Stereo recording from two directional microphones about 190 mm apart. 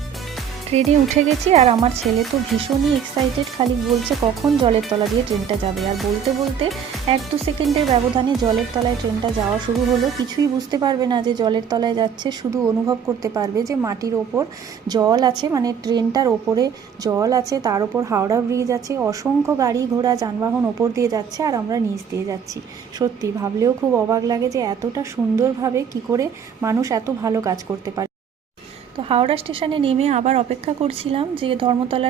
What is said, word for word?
ট্রেনে উঠে গেছি আর আমার ছেলে তো ভীষণই এক্সাইটেড, খালি বলছে কখন জলের তলা দিয়ে ট্রেনটা যাবে। আর বলতে বলতে এক দু সেকেন্ডের ব্যবধানে জলের তলায় ট্রেনটা যাওয়া শুরু হলো। কিছুই বুঝতে পারবে না যে জলের তলায় যাচ্ছে, শুধু অনুভব করতে পারবে যে মাটির ওপর জল আছে, মানে ট্রেনটার ওপরে জল আছে, তার ওপর হাওড়া ব্রিজ আছে, অসংখ্য গাড়ি ঘোড়া যানবাহন ওপর দিয়ে যাচ্ছে আর আমরা নিচ দিয়ে যাচ্ছি। সত্যি ভাবলেও খুব অবাক লাগে যে এতটা সুন্দরভাবে কি করে মানুষ এত ভালো কাজ করতে পারে। তো হাওড়া স্টেশনে নেমে আবার অপেক্ষা করছিলাম যে ধর্মতলা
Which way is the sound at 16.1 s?
20° right (ahead or behind).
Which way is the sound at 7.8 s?
25° right (ahead or behind).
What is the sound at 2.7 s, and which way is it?
A woman's voice, 5° right (ahead or behind).